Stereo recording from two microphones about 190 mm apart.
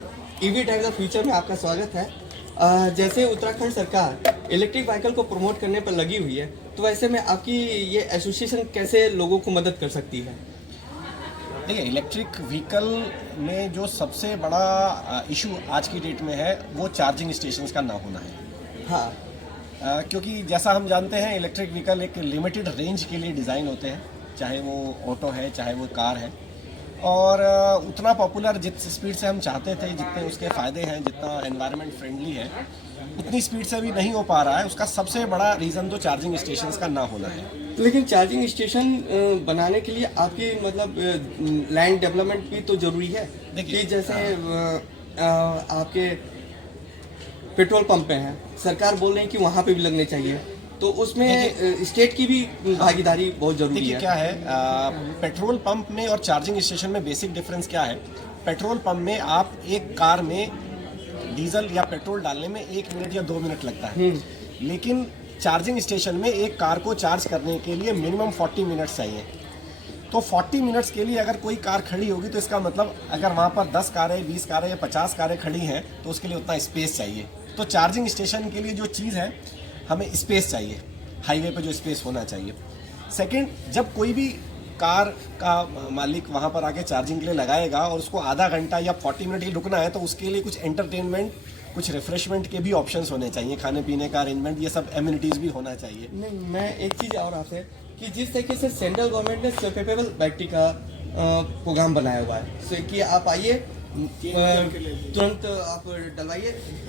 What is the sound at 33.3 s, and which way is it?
Speech, centre (ahead or behind).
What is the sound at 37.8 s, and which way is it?
Speech, 50° right (ahead or behind).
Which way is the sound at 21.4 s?
10° left (ahead or behind).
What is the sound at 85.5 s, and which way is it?
A man's voice, centre (ahead or behind).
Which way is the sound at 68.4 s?
Centre (ahead or behind).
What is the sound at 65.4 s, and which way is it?
A woman's voice, centre (ahead or behind).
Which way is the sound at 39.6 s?
50° right (ahead or behind).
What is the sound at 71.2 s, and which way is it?
A woman's voice, centre (ahead or behind).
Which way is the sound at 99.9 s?
35° right (ahead or behind).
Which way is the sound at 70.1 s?
10° left (ahead or behind).